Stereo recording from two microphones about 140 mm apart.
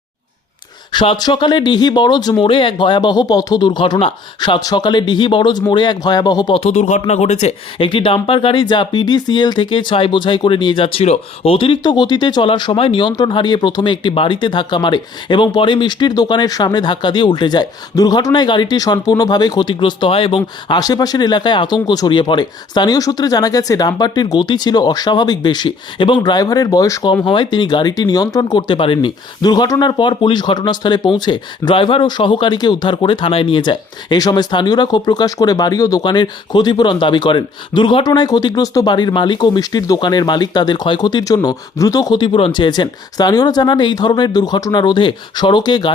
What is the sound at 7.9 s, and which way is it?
Speech, 35° left (ahead or behind).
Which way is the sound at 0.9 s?
30° left (ahead or behind).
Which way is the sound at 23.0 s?
25° left (ahead or behind).